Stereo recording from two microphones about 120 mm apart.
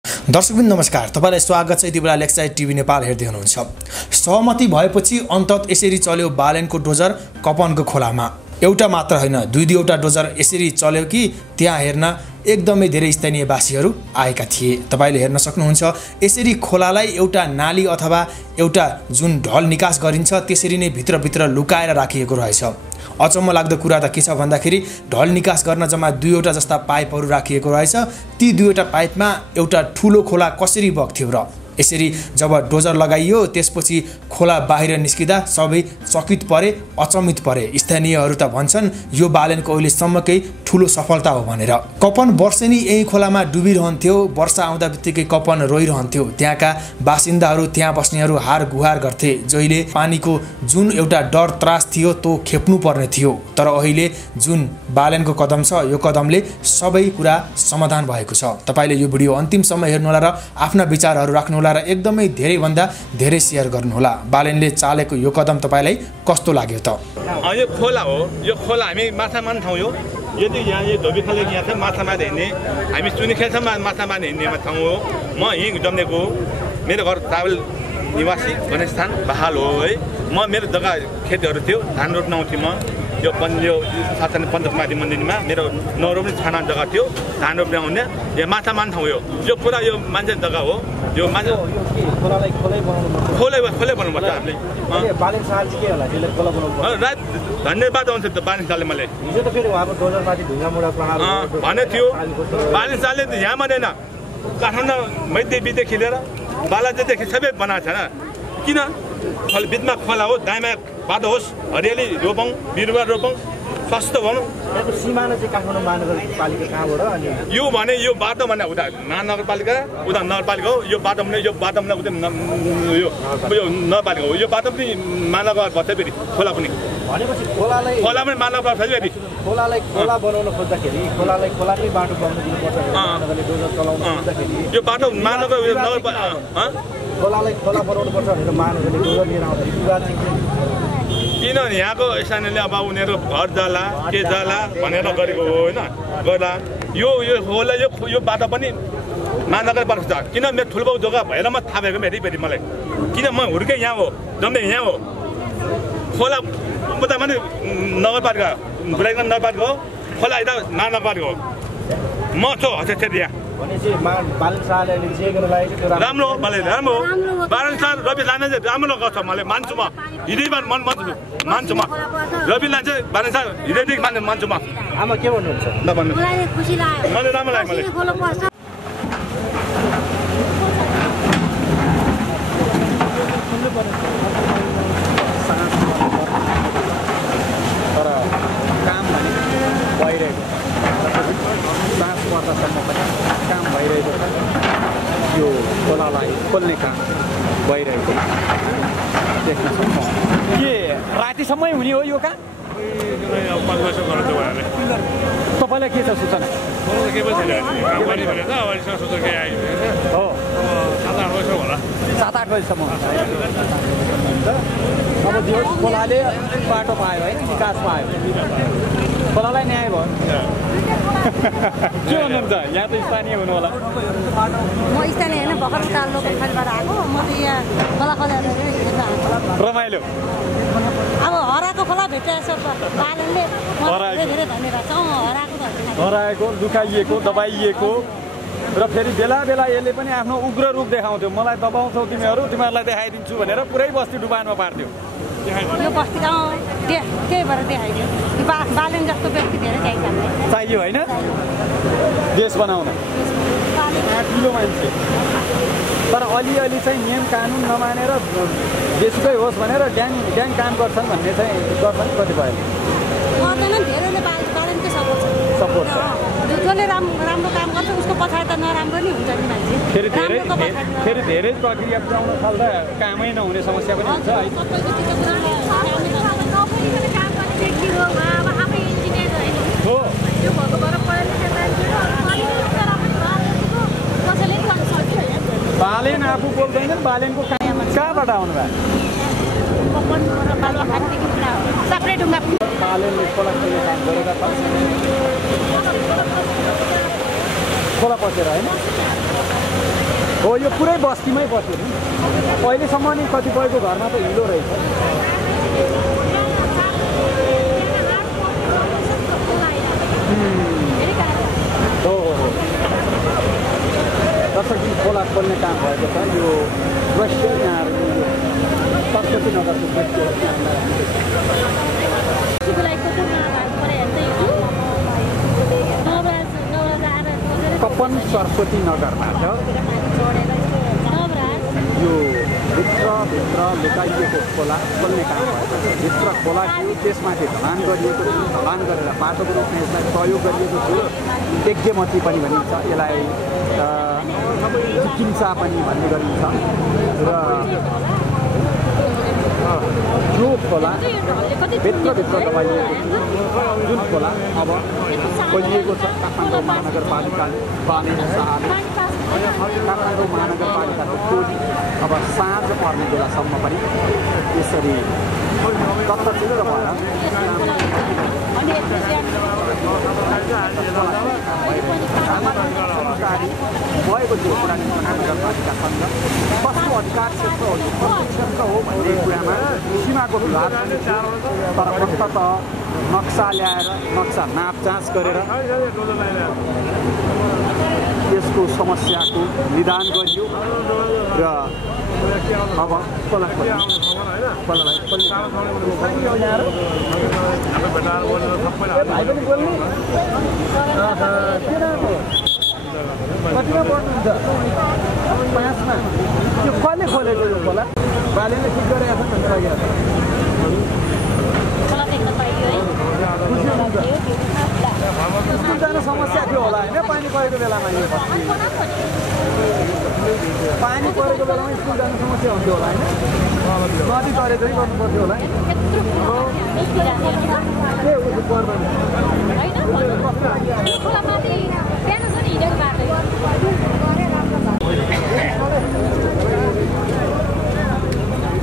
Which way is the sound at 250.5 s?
40° right (ahead or behind).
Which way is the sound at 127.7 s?
10° right (ahead or behind).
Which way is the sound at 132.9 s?
Centre (ahead or behind).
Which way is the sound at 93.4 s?
Centre (ahead or behind).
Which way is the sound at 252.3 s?
35° right (ahead or behind).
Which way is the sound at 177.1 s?
10° right (ahead or behind).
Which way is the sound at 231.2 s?
35° left (ahead or behind).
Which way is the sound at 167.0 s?
5° left (ahead or behind).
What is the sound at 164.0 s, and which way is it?
Speech, 15° right (ahead or behind).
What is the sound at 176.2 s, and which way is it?
A man's voice, 5° left (ahead or behind).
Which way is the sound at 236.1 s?
25° right (ahead or behind).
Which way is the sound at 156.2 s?
Centre (ahead or behind).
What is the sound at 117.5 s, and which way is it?
A man's voice, 5° left (ahead or behind).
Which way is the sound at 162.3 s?
Centre (ahead or behind).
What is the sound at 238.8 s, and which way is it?
Speech, 25° right (ahead or behind).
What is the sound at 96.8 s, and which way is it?
Speech, centre (ahead or behind).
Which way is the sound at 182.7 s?
Centre (ahead or behind).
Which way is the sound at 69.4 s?
Centre (ahead or behind).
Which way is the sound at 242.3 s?
20° right (ahead or behind).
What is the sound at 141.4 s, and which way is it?
Speech, 5° right (ahead or behind).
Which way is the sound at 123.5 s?
10° right (ahead or behind).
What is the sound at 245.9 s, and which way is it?
Speech, centre (ahead or behind).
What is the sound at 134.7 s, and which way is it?
A man's voice, 5° right (ahead or behind).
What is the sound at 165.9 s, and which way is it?
Speech, 5° right (ahead or behind).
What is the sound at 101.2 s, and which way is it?
A man's voice, centre (ahead or behind).